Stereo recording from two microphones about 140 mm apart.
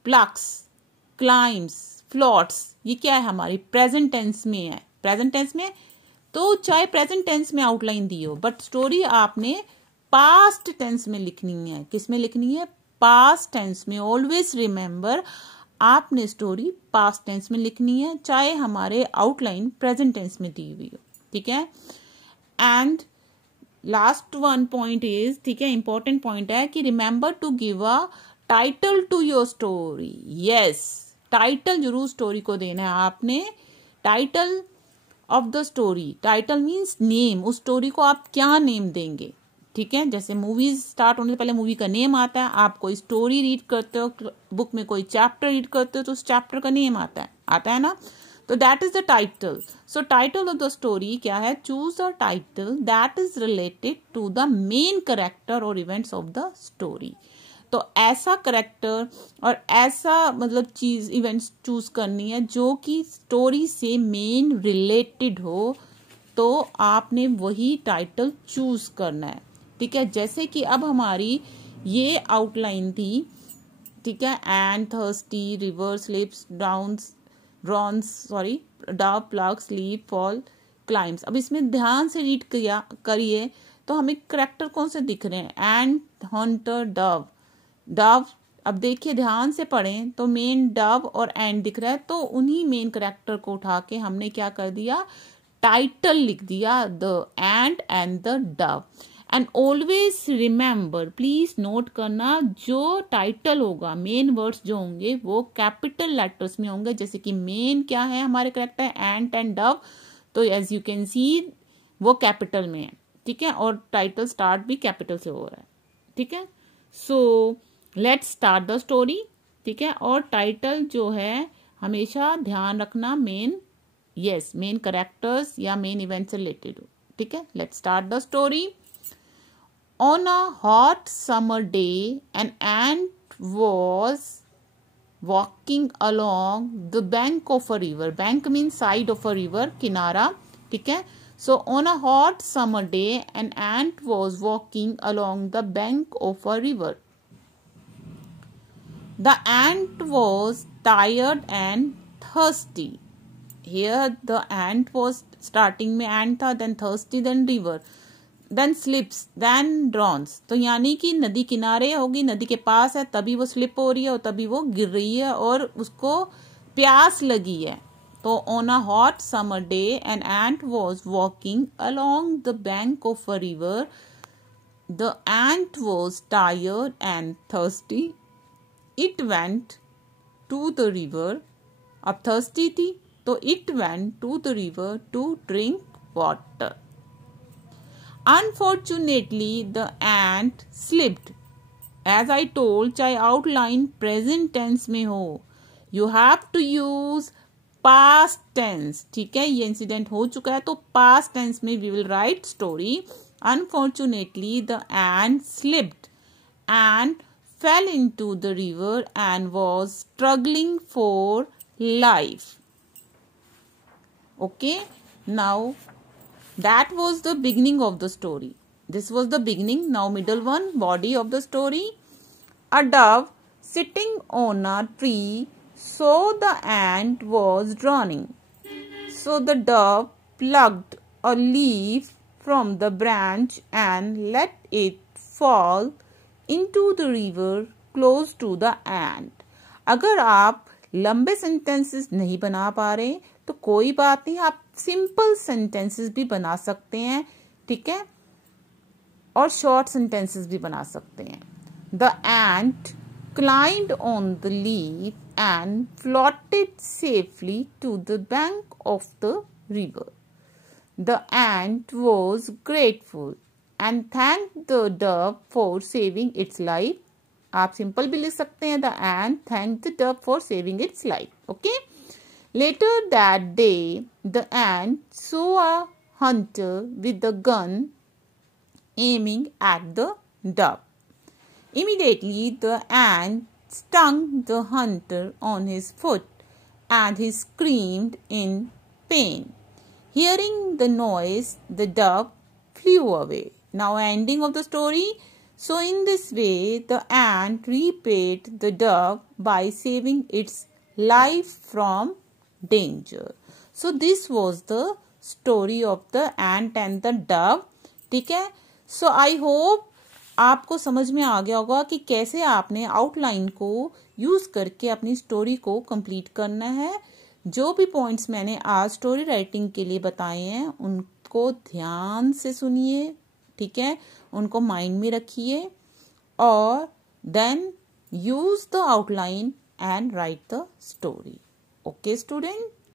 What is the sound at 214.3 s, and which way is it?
A woman's voice, 30° right (ahead or behind).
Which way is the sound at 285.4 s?
15° right (ahead or behind).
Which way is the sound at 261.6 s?
20° right (ahead or behind).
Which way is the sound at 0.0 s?
35° right (ahead or behind).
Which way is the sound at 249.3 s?
20° right (ahead or behind).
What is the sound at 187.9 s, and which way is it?
Speech, 30° right (ahead or behind).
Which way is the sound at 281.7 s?
20° right (ahead or behind).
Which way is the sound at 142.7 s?
35° right (ahead or behind).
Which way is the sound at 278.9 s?
20° right (ahead or behind).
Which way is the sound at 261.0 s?
20° right (ahead or behind).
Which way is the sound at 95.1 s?
35° right (ahead or behind).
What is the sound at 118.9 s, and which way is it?
Speech, 50° right (ahead or behind).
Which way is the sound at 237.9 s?
15° right (ahead or behind).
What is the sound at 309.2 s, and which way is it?
A woman's voice, 25° right (ahead or behind).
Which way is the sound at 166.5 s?
30° right (ahead or behind).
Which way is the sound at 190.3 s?
30° right (ahead or behind).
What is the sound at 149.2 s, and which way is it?
A woman's voice, 30° right (ahead or behind).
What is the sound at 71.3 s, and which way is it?
A woman's voice, 30° right (ahead or behind).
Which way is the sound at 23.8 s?
30° right (ahead or behind).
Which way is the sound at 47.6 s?
35° right (ahead or behind).